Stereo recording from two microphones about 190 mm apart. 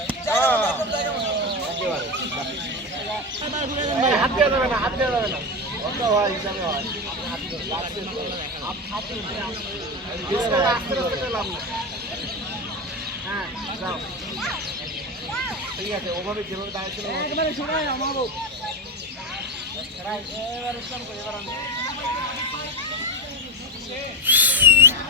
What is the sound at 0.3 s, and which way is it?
Basketball bounce, 10° left (ahead or behind).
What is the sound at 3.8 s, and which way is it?
Speech, 20° right (ahead or behind).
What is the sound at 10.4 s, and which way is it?
Speech, 20° right (ahead or behind).